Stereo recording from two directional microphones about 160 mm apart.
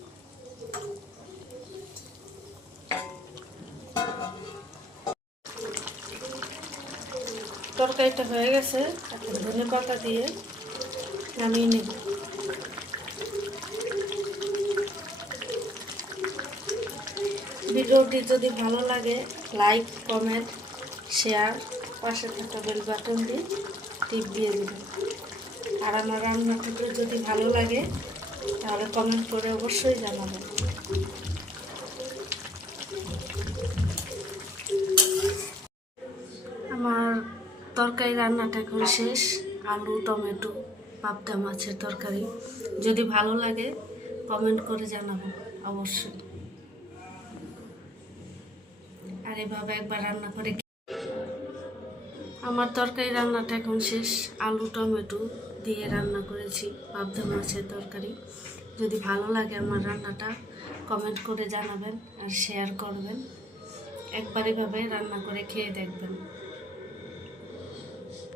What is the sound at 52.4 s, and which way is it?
Speech, 5° right (ahead or behind).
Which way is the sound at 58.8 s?
15° right (ahead or behind).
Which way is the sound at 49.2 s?
65° right (ahead or behind).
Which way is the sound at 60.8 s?
40° right (ahead or behind).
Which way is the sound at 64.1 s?
55° right (ahead or behind).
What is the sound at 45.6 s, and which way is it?
A man's voice, 60° right (ahead or behind).